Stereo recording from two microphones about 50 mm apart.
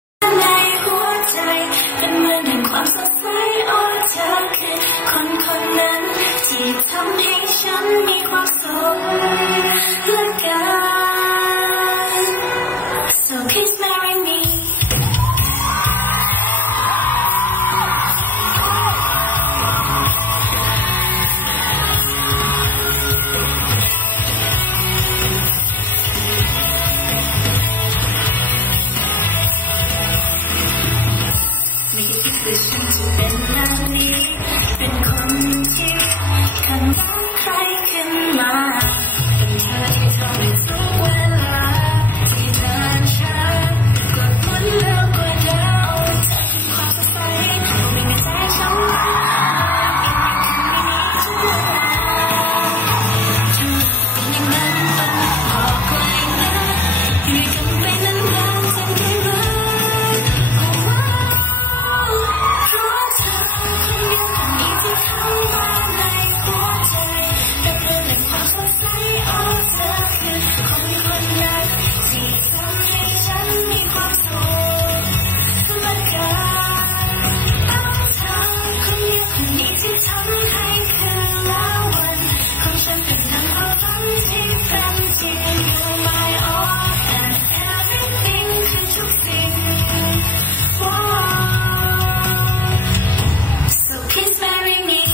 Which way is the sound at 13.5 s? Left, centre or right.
Left.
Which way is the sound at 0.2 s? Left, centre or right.
Left.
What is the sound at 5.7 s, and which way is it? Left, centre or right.
Music, left.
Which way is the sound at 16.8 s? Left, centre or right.
Left.